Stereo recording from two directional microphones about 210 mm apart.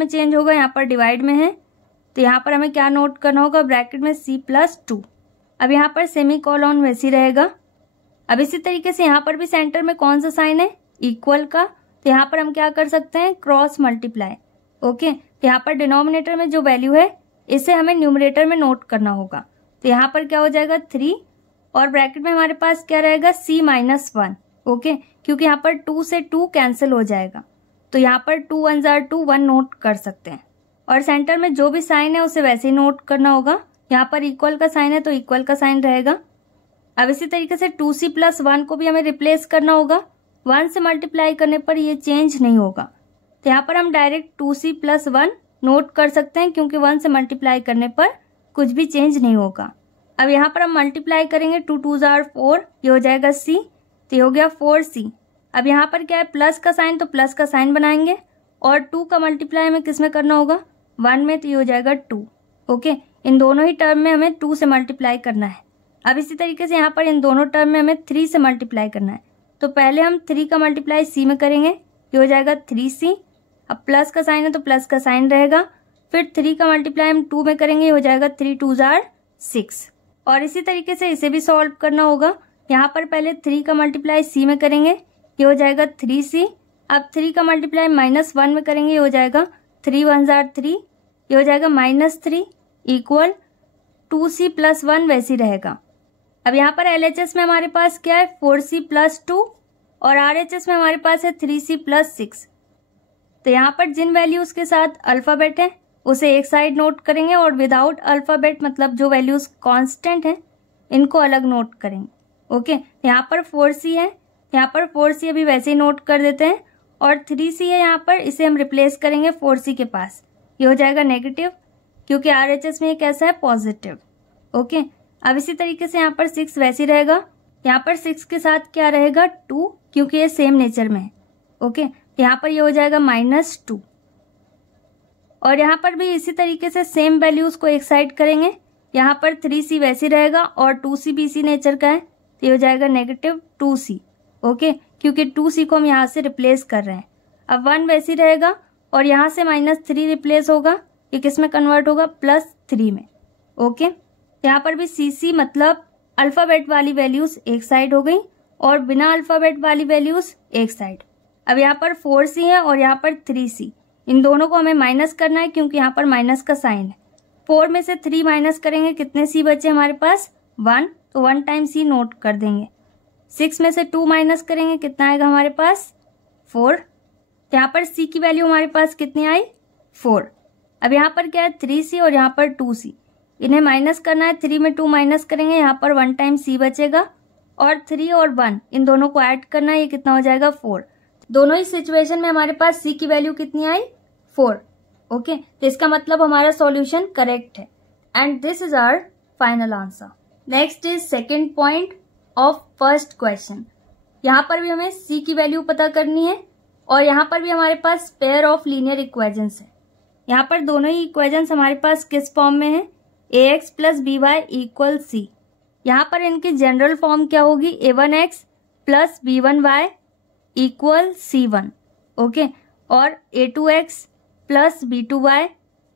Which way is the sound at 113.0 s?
45° left (ahead or behind).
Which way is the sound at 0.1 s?
45° left (ahead or behind).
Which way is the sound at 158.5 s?
40° left (ahead or behind).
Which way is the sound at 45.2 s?
45° left (ahead or behind).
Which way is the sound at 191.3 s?
20° left (ahead or behind).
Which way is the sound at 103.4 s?
40° left (ahead or behind).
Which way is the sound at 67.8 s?
45° left (ahead or behind).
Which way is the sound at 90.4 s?
45° left (ahead or behind).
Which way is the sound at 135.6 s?
45° left (ahead or behind).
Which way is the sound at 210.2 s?
30° left (ahead or behind).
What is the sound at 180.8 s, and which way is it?
A woman's voice, 45° left (ahead or behind).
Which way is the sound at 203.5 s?
15° left (ahead or behind).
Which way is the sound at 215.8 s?
45° left (ahead or behind).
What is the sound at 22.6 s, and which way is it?
A woman's voice, 40° left (ahead or behind).